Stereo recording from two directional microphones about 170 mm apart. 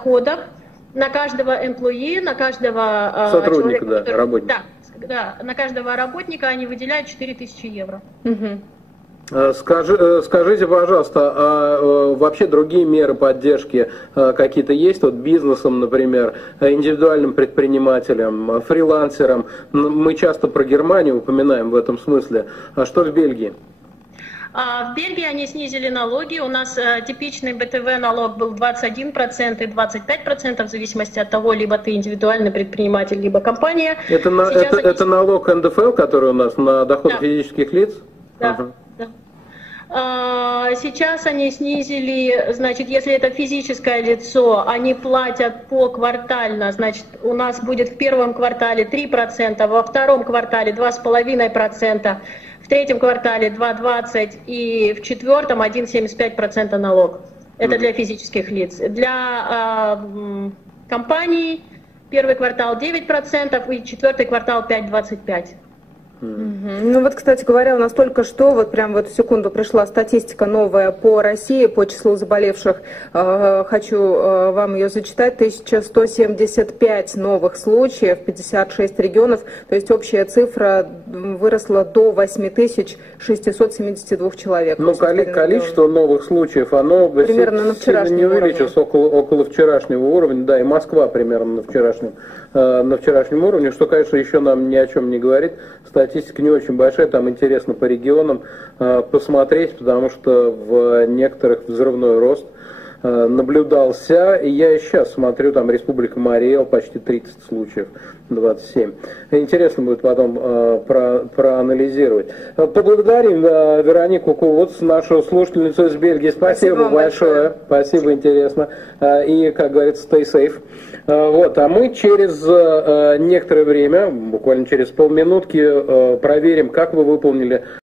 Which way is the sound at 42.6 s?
15° left (ahead or behind).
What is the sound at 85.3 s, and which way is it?
Speech, 15° left (ahead or behind).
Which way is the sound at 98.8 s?
10° left (ahead or behind).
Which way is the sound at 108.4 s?
15° left (ahead or behind).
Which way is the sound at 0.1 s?
15° left (ahead or behind).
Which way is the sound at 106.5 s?
15° left (ahead or behind).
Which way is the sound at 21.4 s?
15° left (ahead or behind).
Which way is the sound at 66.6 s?
15° left (ahead or behind).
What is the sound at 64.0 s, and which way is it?
A woman's voice, 15° left (ahead or behind).